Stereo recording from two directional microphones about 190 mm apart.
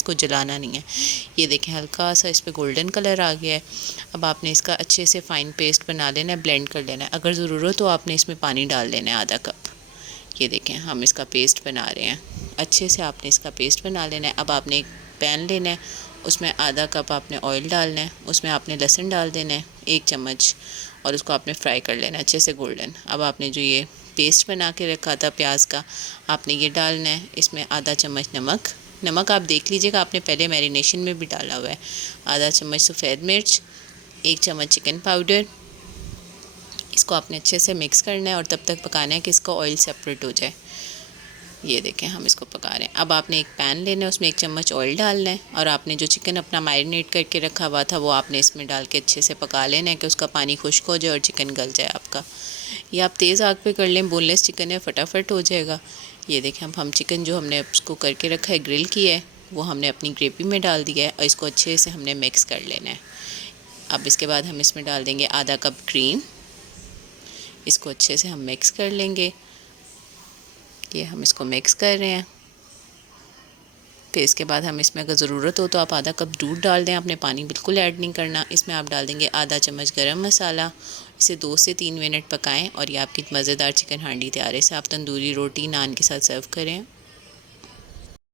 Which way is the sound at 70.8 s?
40° right (ahead or behind).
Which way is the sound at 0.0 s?
35° right (ahead or behind).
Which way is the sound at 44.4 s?
35° right (ahead or behind).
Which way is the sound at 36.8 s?
30° right (ahead or behind).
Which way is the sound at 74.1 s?
35° right (ahead or behind).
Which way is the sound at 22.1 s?
35° right (ahead or behind).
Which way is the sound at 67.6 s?
35° right (ahead or behind).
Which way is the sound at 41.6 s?
35° right (ahead or behind).